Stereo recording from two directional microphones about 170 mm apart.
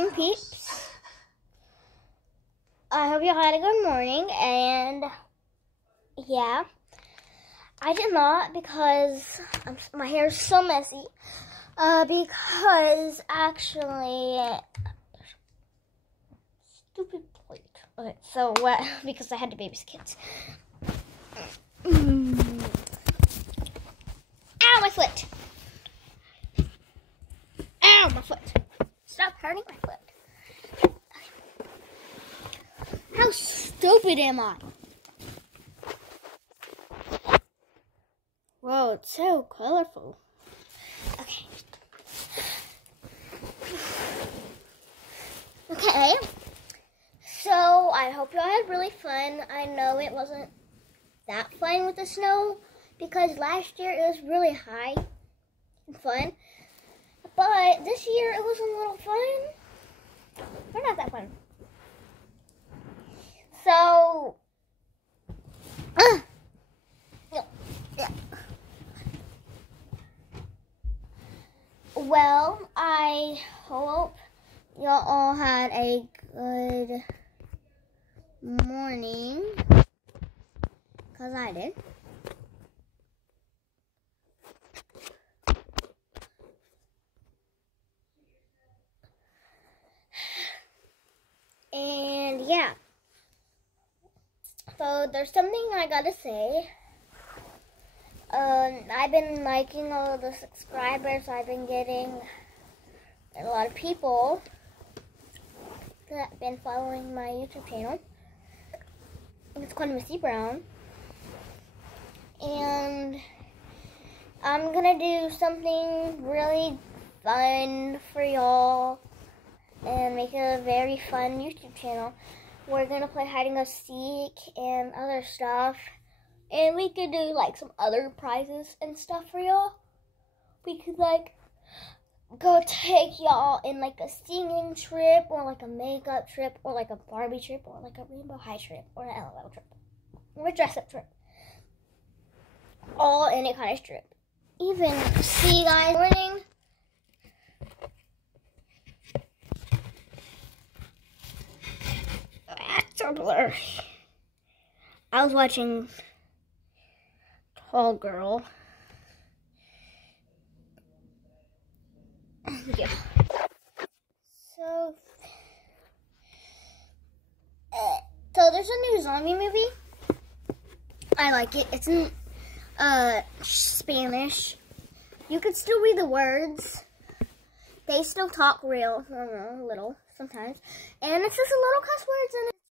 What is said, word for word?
Peeps, I hope you had a good morning, and yeah, I did not because I'm, my hair is so messy, uh, because actually, stupid plate, okay, so what, because I had to babysit kids. Mm. Ow, my foot, ow, my foot. Stop hurting my foot. How stupid am I? Whoa, it's so colorful. Okay. Okay. So, I hope y'all had really fun. I know it wasn't that fun with the snow because last year it was really high and fun. But this year it was a little fun. Or not that fun. So, uh, yeah, yeah. Well, I hope y'all all had a good morning. Because I did. And yeah, so there's something I gotta say. Um, I've been liking all the subscribers I've been getting, and a lot of people that have been following my YouTube channel. It's called Missy Brown, and I'm gonna do something really fun for y'all. And make a very fun YouTube channel. We're gonna play hide and go seek and other stuff, and we could do like some other prizes and stuff for y'all. We could like go take y'all in like a singing trip, or like a makeup trip, or like a Barbie trip, or like a Rainbow High trip, or an L O L trip, or a dress up trip. All in a kind of trip. Even see you guys morning. So blurry. I was watching Tall Girl. Yeah. So, uh, so there's a new zombie movie. I like it. It's in uh, Spanish. You could still read the words. They still talk real, I don't know, a little sometimes. And it's just a little cuss words and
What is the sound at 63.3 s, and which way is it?
A child's voice, 5° right (ahead or behind).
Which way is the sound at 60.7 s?
Centre (ahead or behind).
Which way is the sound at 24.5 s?
10° right (ahead or behind).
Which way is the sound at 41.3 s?
10° right (ahead or behind).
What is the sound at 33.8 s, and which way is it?
A woman's voice, 45° right (ahead or behind).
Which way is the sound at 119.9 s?
10° right (ahead or behind).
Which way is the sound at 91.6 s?
10° right (ahead or behind).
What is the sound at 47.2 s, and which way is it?
A child's voice, 5° right (ahead or behind).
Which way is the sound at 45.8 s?
25° right (ahead or behind).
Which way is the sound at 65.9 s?
Centre (ahead or behind).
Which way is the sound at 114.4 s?
5° right (ahead or behind).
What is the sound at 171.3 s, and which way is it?
A woman's voice, 15° right (ahead or behind).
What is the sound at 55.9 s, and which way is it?
A child's voice, 5° right (ahead or behind).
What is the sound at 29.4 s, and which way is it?
Speech, 5° right (ahead or behind).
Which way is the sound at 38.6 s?
40° right (ahead or behind).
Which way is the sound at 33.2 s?
30° right (ahead or behind).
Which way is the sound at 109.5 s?
10° right (ahead or behind).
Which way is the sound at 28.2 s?
20° right (ahead or behind).